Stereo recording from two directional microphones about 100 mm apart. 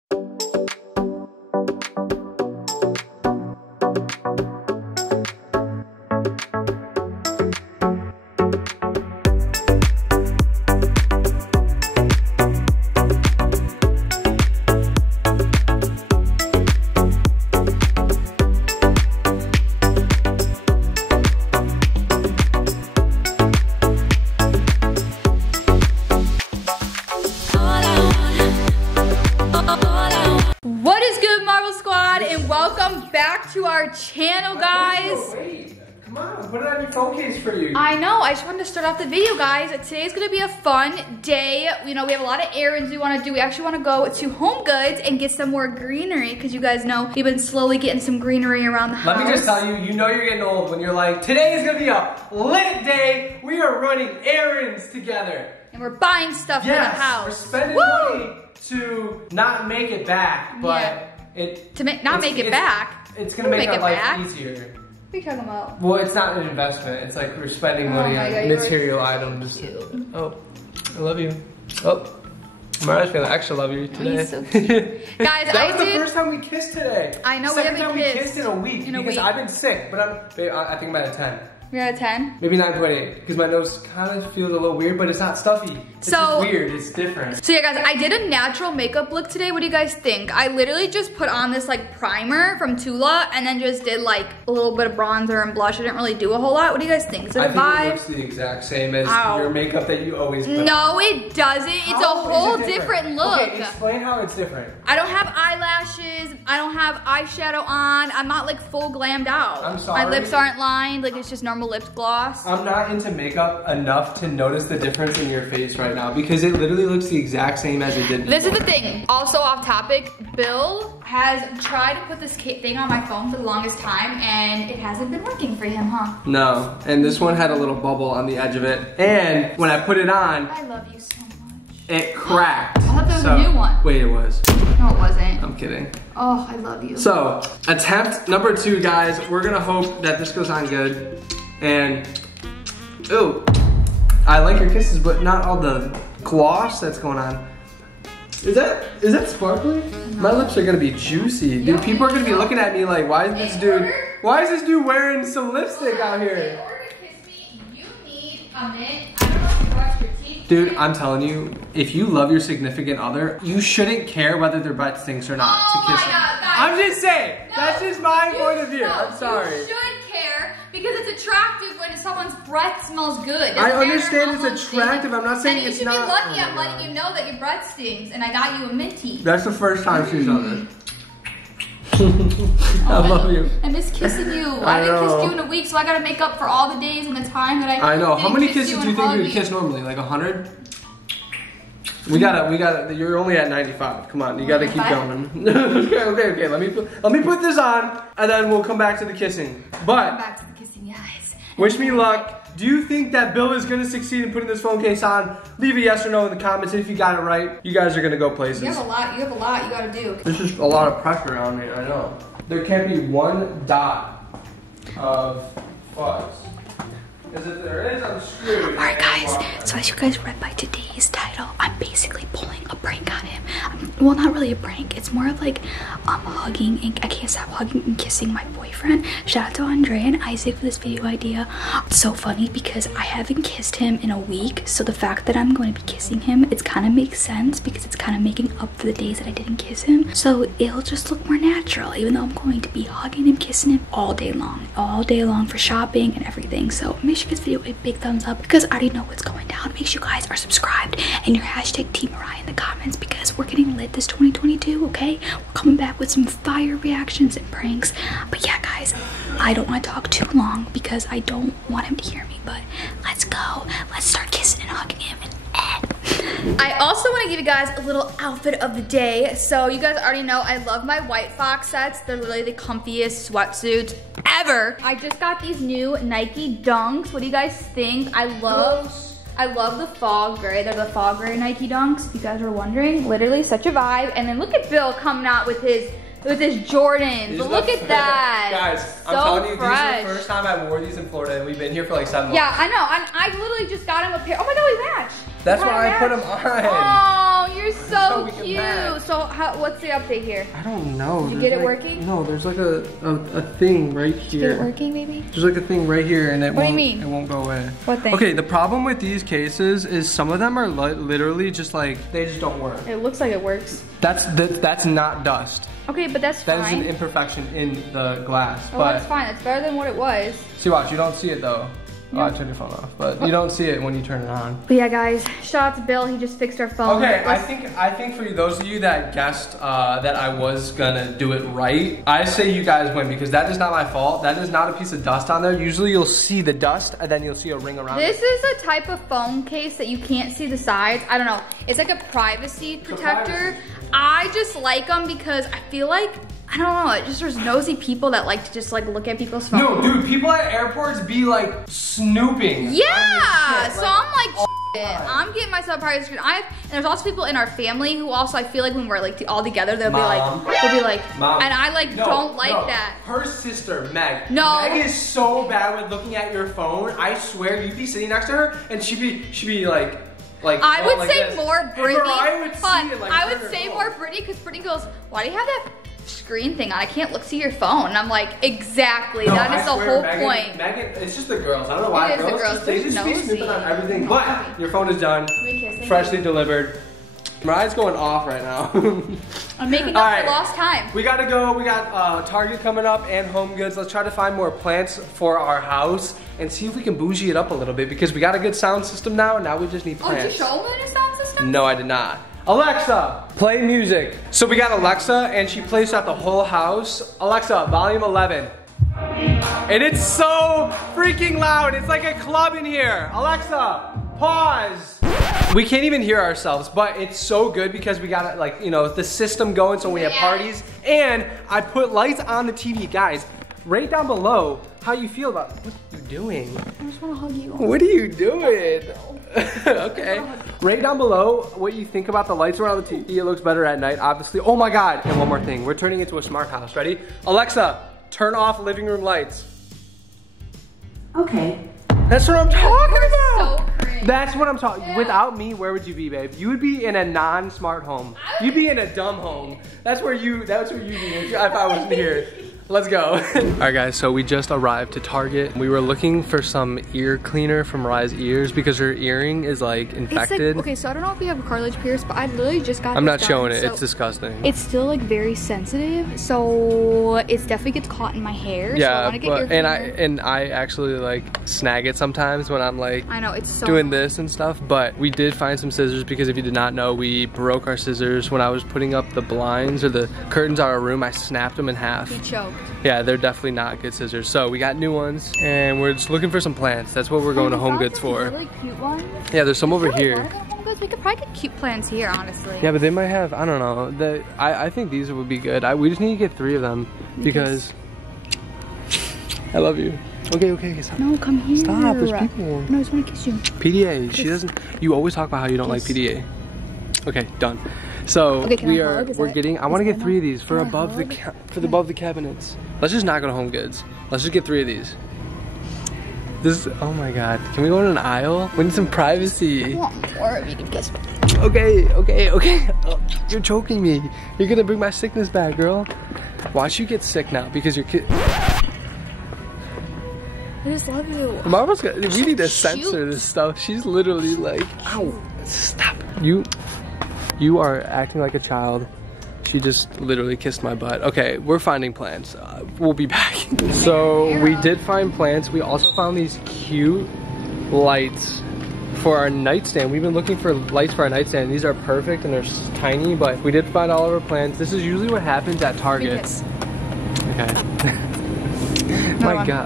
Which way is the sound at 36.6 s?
15° left (ahead or behind).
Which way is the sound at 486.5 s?
15° left (ahead or behind).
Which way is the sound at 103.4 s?
20° left (ahead or behind).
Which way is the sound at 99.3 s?
20° left (ahead or behind).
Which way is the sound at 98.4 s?
15° left (ahead or behind).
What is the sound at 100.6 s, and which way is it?
A man's voice, 10° right (ahead or behind).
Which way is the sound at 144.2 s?
5° left (ahead or behind).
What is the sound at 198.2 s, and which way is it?
A man's voice, 10° right (ahead or behind).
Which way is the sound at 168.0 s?
5° right (ahead or behind).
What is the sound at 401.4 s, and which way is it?
Speech, 15° right (ahead or behind).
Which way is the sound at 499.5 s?
20° right (ahead or behind).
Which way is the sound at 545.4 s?
15° left (ahead or behind).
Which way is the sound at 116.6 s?
5° left (ahead or behind).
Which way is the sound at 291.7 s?
5° right (ahead or behind).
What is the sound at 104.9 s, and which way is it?
A man's voice, 15° right (ahead or behind).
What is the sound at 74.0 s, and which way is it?
A woman's voice, 5° right (ahead or behind).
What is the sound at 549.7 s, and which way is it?
Speech, 15° left (ahead or behind).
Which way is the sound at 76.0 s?
20° left (ahead or behind).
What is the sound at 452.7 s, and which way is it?
Speech, 15° right (ahead or behind).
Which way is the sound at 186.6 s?
10° right (ahead or behind).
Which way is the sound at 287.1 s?
10° left (ahead or behind).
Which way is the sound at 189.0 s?
5° right (ahead or behind).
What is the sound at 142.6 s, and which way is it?
Music, 10° right (ahead or behind).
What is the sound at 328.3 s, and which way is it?
A man's voice, 5° right (ahead or behind).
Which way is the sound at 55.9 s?
10° right (ahead or behind).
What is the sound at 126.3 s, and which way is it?
A man's voice, centre (ahead or behind).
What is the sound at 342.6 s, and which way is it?
A man's voice, 10° right (ahead or behind).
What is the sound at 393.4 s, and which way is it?
Speech, 5° left (ahead or behind).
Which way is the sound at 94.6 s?
20° right (ahead or behind).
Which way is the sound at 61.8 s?
10° right (ahead or behind).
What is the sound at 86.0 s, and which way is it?
A woman's voice, 15° right (ahead or behind).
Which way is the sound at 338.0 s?
10° left (ahead or behind).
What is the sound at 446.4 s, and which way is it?
Speech, 20° right (ahead or behind).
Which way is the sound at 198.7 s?
Centre (ahead or behind).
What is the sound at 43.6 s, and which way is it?
A woman's voice, 15° right (ahead or behind).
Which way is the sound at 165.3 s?
15° left (ahead or behind).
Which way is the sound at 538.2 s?
35° right (ahead or behind).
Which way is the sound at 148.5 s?
5° left (ahead or behind).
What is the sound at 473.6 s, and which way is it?
Speech, 15° right (ahead or behind).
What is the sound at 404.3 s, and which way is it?
Speech, 5° left (ahead or behind).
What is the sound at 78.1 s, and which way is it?
Speech, 20° left (ahead or behind).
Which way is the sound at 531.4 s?
15° right (ahead or behind).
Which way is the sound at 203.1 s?
Centre (ahead or behind).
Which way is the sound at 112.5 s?
15° left (ahead or behind).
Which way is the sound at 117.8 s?
15° right (ahead or behind).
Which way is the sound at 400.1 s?
20° left (ahead or behind).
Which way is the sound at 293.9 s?
15° right (ahead or behind).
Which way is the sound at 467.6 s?
5° left (ahead or behind).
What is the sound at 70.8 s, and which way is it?
Speech, 15° left (ahead or behind).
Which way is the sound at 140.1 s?
15° right (ahead or behind).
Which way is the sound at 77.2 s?
20° right (ahead or behind).